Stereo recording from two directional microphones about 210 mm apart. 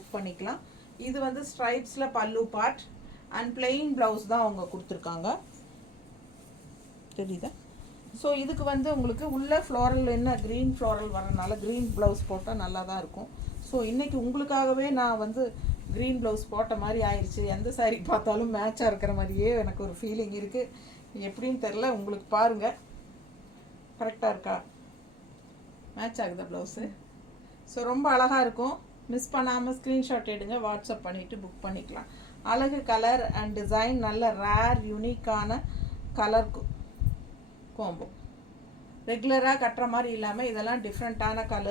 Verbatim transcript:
பண்ணிக்கலாம். இது வந்து ஸ்ட்ரைப்ஸில் பல்லு பார்ட் அண்ட் பிளெயின் ப்ளவுஸ் தான் அவங்க கொடுத்துருக்காங்க, தெரியுதா? ஸோ இதுக்கு வந்து உங்களுக்கு உள்ள ஃப்ளோரல் என்ன க்ரீன் ஃப்ளோரல் வரனால க்ரீன் ப்ளவுஸ் போட்டால் நல்லா தான் இருக்கும். ஸோ இன்றைக்கி உங்களுக்காகவே நான் வந்து க்ரீன் ப்ளவுஸ் போட்ட மாதிரி ஆயிடுச்சு. எந்த சாரீ பார்த்தாலும் மேட்சாக இருக்கிற மாதிரியே எனக்கு ஒரு ஃபீலிங் இருக்குது. எப்படின்னு தெரில, உங்களுக்கு பாருங்கள் கரெக்டாக இருக்கா, மேட்ச் ஆகுதா ப்ளவுஸு? ஸோ ரொம்ப அழகாக இருக்கும். மிஸ் பண்ணாமல் ஸ்க்ரீன்ஷாட் எடுங்க, வாட்ஸ்அப் பண்ணிவிட்டு புக் பண்ணிக்கலாம். அழகு கலர் அண்ட் டிசைன், நல்ல ரேர் யூனிக்கான கலர் கோம்போ, ரெகுலராக கட்டுற மாதிரி இல்லாமல் இதெல்லாம் டிஃப்ரெண்ட்டான கலர்.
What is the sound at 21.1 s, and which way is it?
A woman's voice, 20° left (ahead or behind).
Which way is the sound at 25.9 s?
20° left (ahead or behind).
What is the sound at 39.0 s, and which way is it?
A woman's voice, 20° left (ahead or behind).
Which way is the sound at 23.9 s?
15° left (ahead or behind).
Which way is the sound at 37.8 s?
20° left (ahead or behind).